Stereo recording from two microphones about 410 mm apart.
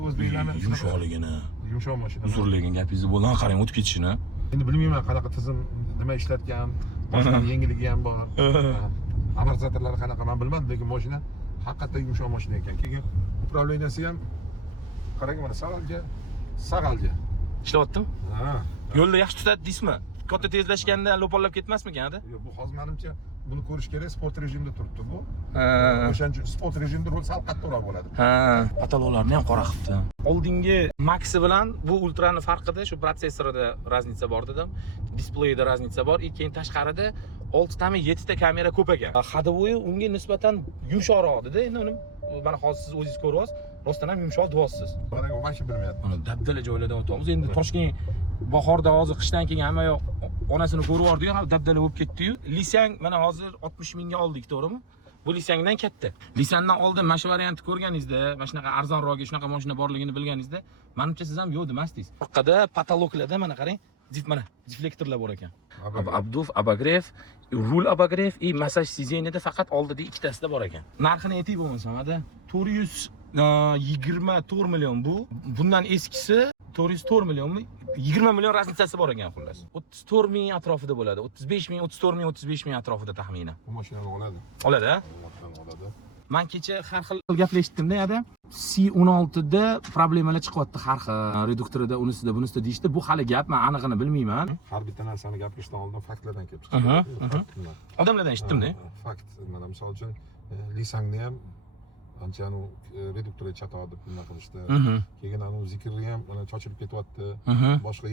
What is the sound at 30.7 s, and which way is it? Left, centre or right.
Speech, right.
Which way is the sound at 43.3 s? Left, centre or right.
Right.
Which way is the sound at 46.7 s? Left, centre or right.
Centre.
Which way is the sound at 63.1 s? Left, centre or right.
Right.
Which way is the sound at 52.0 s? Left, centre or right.
Right.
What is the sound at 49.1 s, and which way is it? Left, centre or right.
Speech, right.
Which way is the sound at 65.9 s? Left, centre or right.
Centre.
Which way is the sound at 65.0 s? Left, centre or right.
Right.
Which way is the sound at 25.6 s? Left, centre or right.
Right.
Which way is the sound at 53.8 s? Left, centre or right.
Centre.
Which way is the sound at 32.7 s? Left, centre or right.
Right.